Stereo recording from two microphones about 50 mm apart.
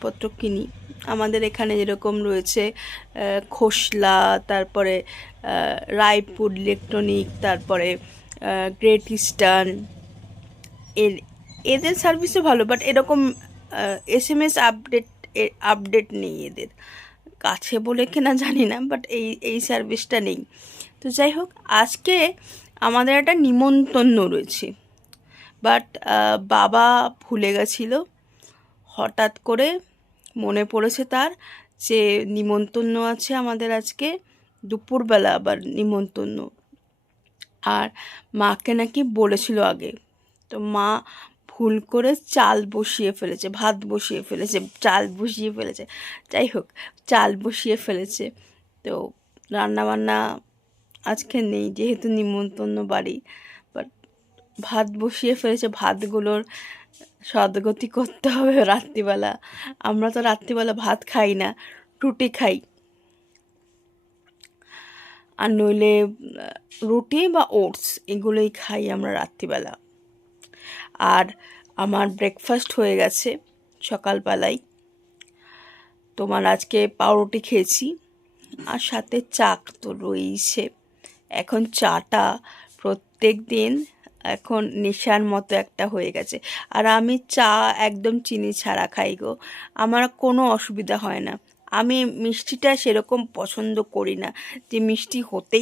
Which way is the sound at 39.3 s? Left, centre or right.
Right.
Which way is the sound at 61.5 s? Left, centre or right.
Right.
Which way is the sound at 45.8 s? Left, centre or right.
Right.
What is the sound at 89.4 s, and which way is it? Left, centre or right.
Speech, right.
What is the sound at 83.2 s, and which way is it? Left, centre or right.
Speech, right.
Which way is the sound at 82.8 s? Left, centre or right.
Centre.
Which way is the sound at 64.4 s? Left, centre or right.
Right.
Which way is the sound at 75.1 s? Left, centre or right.
Right.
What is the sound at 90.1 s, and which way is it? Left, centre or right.
Speech, right.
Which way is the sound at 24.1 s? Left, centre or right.
Right.